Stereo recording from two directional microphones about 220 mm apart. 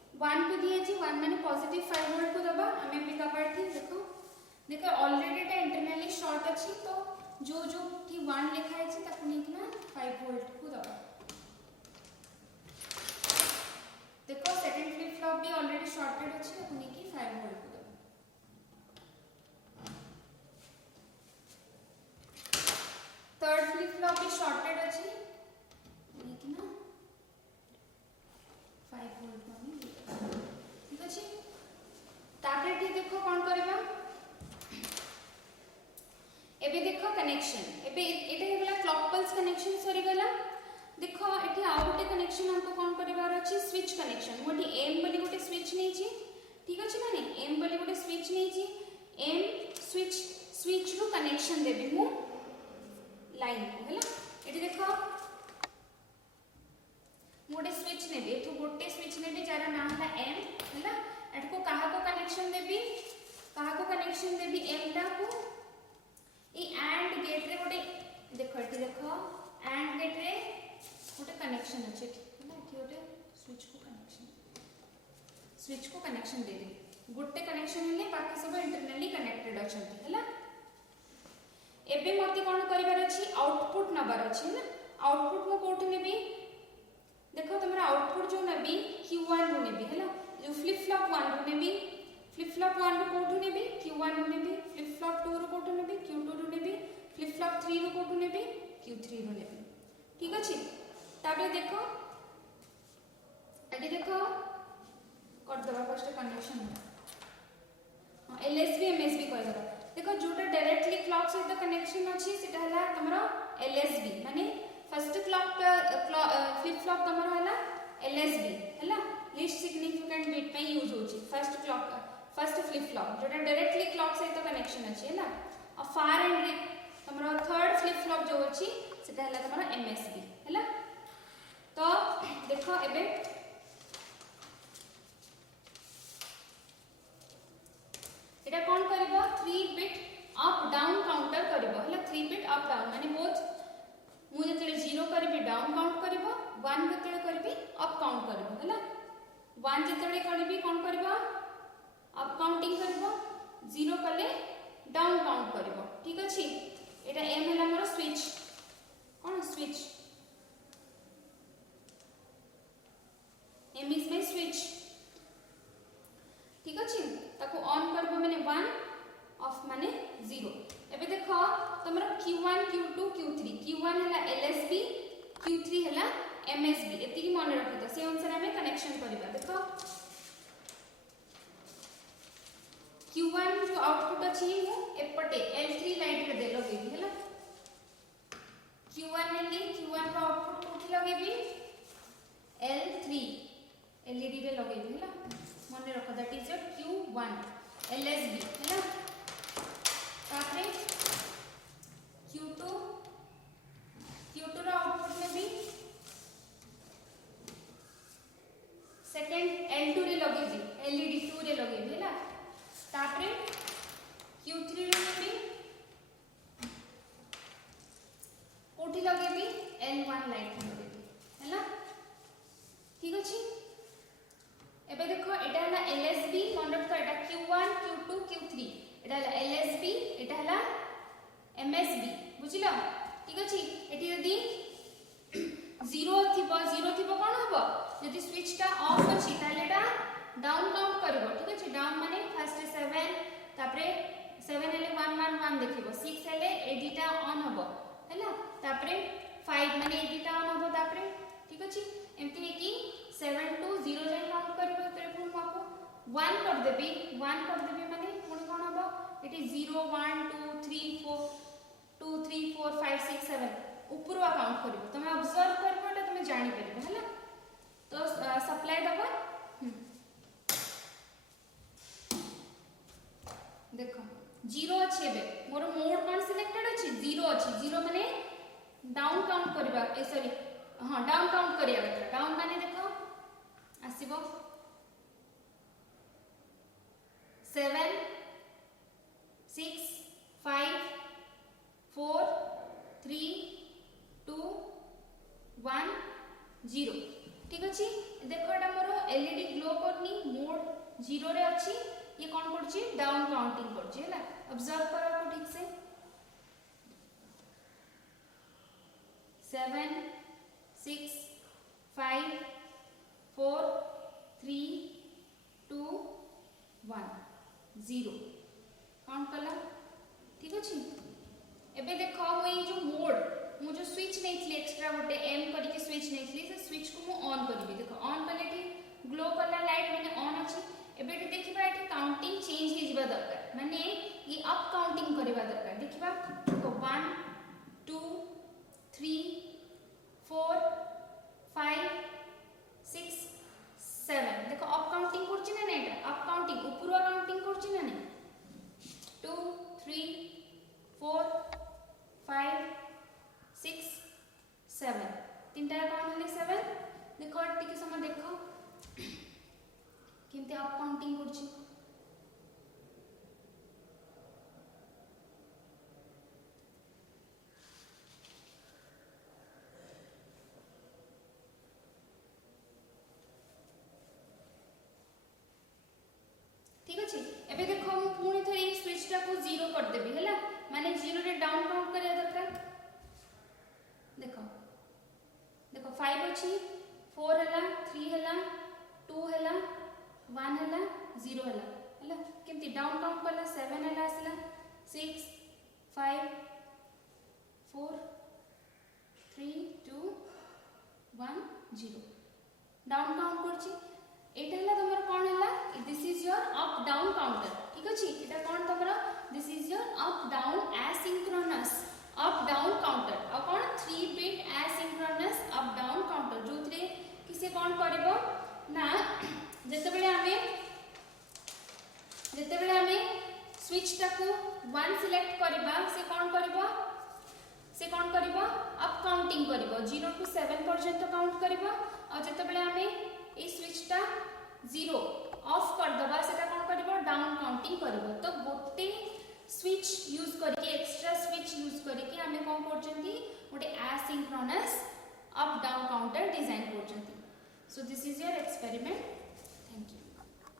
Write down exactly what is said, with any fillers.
One को दिया one माने पॉजिटिव फाइव वोल्ट को दबा आमे पिका पार्थी देखो देखो ऑलरेडी एटा इंटरनली शॉर्ट अछि तो जो जो थी वन लिखा है छी ताकू निकना फाइव वोल्ट को दबा। देखो सेकंड फ्लिप फ्लॉप भी ऑलरेडी शॉर्टेड अछि ताकू निकी फाइव वोल्ट को दबा। थर्ड फ्लिप फ्लॉप भी शॉर्टेड अछि निकना फाइव वोल्ट माने ठीक अछि। तापर ठीक देखो कोन करबा एबे देखो कनेक्शन एबे एटा हे गला क्लॉक पल्स कनेक्शन सरी गला। देखो एठी आ गोटे कनेक्शन हमको कोन करबार अछि स्विच कनेक्शन मोटी एम बोली गोटे स्विच नै छी ठीक अछि ना नै एम बोली गोटे स्विच नै छी एम स्विच स्विच रो कनेक्शन देबी मु लाइन को हैला। एठी देखो मोटे स्विच नेबे एथु गोटे स्विच नेबे जारा नाम है एम हैला। एठको कहा को कनेक्शन देबी कहा को कनेक्शन देबी एम टा को ई एंड गेट रे गोटे देखो एठी देखो एंड गेट रे गोटे कनेक्शन अछि हैला। एठी गोटे स्विच को कनेक्शन स्विच को कनेक्शन दे दे गोटे कनेक्शन हेले बाकी सब इंटरनली कनेक्टेड अछंती हैला। एबे मते कोन करिवार अछि आउटपुट नंबर अछि ना आउटपुट को कोठी नेबी देखो तुम्हारा आउटपुट जो नेबी क्यू वन रो नेबी हैला जो flip flop one row navy flip flop one row Kotho navy Q one row navy flip flop to row Kotho navy Q to row navy flip flop three row Kotho navy Q three row नेबी ठीक अछि। ताबे देखो AD देखो कर दबा first connection हां LSB MSB कह दबा। देखो जोटा डायरेक्टली क्लॉक सहित कनेक्शन अछि सेटा हला तमरो एलएसबी माने फर्स्ट क्लॉक फ्लिप फ्लॉप तमरो हला एलएसबी हला लीस्ट सिग्निफिकेंट बिट पे यूज होची first clock first flip flop जोटा डायरेक्टली क्लॉक सहित कनेक्शन अछि हला। और far and तमरो third flip flop जो अछि सेटा हला तमरो एमएसबी हला। तो देखो एबे एटा कोन करबो three bit up down counter करबो हला थ्री बिट अप डाउन माने बोथ मु जतले जीरो करबी डाउन काउंट करबो वन जतले करबी अप काउंट करबो हला। वन जतले करबी कोन करबो अप काउंटिंग करबो जीरो कले डाउन काउंट करबो ठीक अछि। एटा एम हला हमर switch cone switch M is my switch ठीक अछि। ताको ऑन करबो माने वन ऑफ माने जीरो। एबे देखो तमरा Q one Q to Q three Q one हला एलएसबी क्यू थ्री हला एमएसबी एति की मन रखितो से अनुसार हमें कनेक्शन करबा। देखो क्यू वन जो आउटपुट अछि मु एपटे एल थ्री लाइट रे दे लगेबी हला क्यू वन ने क्यू वन का आउटपुट कोठी लगेबी एल थ्री एलईडी रे लगेबी हला मन रखो that is your Q one LSB हला। तापरे Q to Q to row output में भी सेकंड एल टू रे लगेबी एलईडी टू रे लगेबी हला। तापरे क्यू थ्री रे भी कोठी लगेबी एल वन लाइट लगेबी हला ठीक अछि। एबे देखो एटा हला एलएसबी कंडक्ट का एटा Q one Q to Q three एटा हला एलएसबी एटा हला एमएसबी बुझिलो ठीक अछि। एटी यदि जीरो थिबो जीरो थिबो कोन हबो यदि स्विच टा ऑफ अछि ताले एटा डाउन काउंट करबो ठीक अछि डाउन माने फर्स्ट सेवन तापरे सेवन हेले वन वन वन देखिबो सिक्स हेले एडिटा ऑन हबो हैला तापरे फाइव माने एडिटा ऑन हबो तापरे ठीक अछि एमती कि सेवन टू जीरो जाय काउंट करबो तरे पुन माको वन कर देबी वन कर देबी माने पुन कोन हबो it zero one two three four to three four five six seven ऊपर काउंट करबो तमे ऑब्जर्व करबो त तमे जानि परबो हैला तो सप्लाई दबो देखो जीरो अछि बे मोर मोड कोन सिलेक्टेड अछि जीरो अछि जीरो माने डाउन काउंट करबा ए सॉरी हां डाउन काउंट करिया बेटा डाउन माने देखो आसीबो seven six five four three to one zero ठीक अछि देखो एटा मोर एलईडी ग्लो करनी मोड जीरो रे अछि ये कोन करछि डाउन काउंटिंग करछि हैला ऑब्जर्व करो को ठीक से seven six five four three to one zero count कला ठीक अछि एबे देखो मुई जो मोड मु जो स्विच नैथली एक्स्ट्रा गोटे एम करके स्विच नैथली से स्विच को मु ऑन करबी देखो ऑन कले ठी ग्लो कला लाइट माने ऑन अछि एबे ठी देखिबा एठी काउंटिंग चेंज हे जिबा दरकार माने ये अप काउंटिंग करबा दरकार देखिबा देखो one two three four five six seven देखो अप काउंटिंग करछि ना एटा अप काउंटिंग ऊपर काउंटिंग करछि ना नै to three four five six seven तीनटा काउंट हले सेवन देखो टिके समय देखो केमते अप काउंटिंग करछि ठीक अछि एबे देखो हम पुणी थरी स्विच टा को जीरो कर देबी हैला माने जीरो रे डाउन काउंट करिया दरकार देखो देखो फाइव अछि फोर हला थ्री हला टू हला वन हला जीरो हला हला केमती डाउन काउंट करला सेवन हला आसला six five four three to one zero down count करछि एटा हला तमर कोन हला this is your up down counter ठीक अछि एटा कोन तमर this is your up down asynchronous up down counter uh cone three bit asynchronous up down counter जोथरे किसे कोन करबो ना जते बेले हमें जते बेले हमें स्विच टा को वन सिलेक्ट करबा से कोन करबो से कोन करबो अप काउंटिंग करबो जीरो टू सेवन पर्यंत काउंट करबो आ जते बेले हमें ए स्विच टा जीरो ऑफ कर दबा सेटा कोन करबो डाउन काउंटिंग करबो तो गोटे स्विच यूज करके एक्स्ट्रा स्विच यूज करके हमें कोन करचंती गोटे asynchronous up down counter design करचंती so this is your experiment thank you.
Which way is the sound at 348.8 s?
5° right (ahead or behind).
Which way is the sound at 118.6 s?
5° right (ahead or behind).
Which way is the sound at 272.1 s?
5° right (ahead or behind).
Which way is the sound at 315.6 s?
25° right (ahead or behind).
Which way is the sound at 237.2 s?
5° right (ahead or behind).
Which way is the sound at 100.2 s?
5° right (ahead or behind).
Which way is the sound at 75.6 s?
Centre (ahead or behind).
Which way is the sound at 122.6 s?
5° right (ahead or behind).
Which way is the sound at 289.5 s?
5° right (ahead or behind).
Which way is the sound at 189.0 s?
5° right (ahead or behind).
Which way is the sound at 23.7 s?
5° right (ahead or behind).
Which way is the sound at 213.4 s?
5° right (ahead or behind).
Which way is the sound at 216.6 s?
5° right (ahead or behind).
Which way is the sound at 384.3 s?
20° right (ahead or behind).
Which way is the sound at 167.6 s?
5° right (ahead or behind).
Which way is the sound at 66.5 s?
5° right (ahead or behind).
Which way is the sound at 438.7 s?
5° right (ahead or behind).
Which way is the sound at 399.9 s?
20° right (ahead or behind).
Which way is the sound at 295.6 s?
5° right (ahead or behind).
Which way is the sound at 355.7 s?
5° right (ahead or behind).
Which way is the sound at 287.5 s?
5° right (ahead or behind).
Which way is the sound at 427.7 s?
5° right (ahead or behind).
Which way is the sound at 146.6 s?
5° right (ahead or behind).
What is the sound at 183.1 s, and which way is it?
A woman's voice, 5° right (ahead or behind).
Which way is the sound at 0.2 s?
5° right (ahead or behind).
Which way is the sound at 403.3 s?
15° right (ahead or behind).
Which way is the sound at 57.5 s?
5° right (ahead or behind).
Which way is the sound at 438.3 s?
20° right (ahead or behind).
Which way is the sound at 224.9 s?
5° right (ahead or behind).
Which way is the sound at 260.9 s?
5° right (ahead or behind).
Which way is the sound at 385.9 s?
5° right (ahead or behind).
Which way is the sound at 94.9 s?
5° right (ahead or behind).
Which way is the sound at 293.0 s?
5° right (ahead or behind).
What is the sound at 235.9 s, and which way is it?
A woman's voice, 5° right (ahead or behind).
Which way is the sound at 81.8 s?
5° right (ahead or behind).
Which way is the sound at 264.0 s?
5° right (ahead or behind).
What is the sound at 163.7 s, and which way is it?
A woman's voice, 5° right (ahead or behind).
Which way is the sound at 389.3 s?
5° right (ahead or behind).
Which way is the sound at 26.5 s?
15° right (ahead or behind).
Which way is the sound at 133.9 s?
Centre (ahead or behind).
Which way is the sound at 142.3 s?
5° right (ahead or behind).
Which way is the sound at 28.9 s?
10° right (ahead or behind).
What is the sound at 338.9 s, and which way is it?
A woman's voice, 5° right (ahead or behind).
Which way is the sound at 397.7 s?
25° right (ahead or behind).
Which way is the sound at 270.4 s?
5° right (ahead or behind).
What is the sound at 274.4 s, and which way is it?
A woman's voice, 5° right (ahead or behind).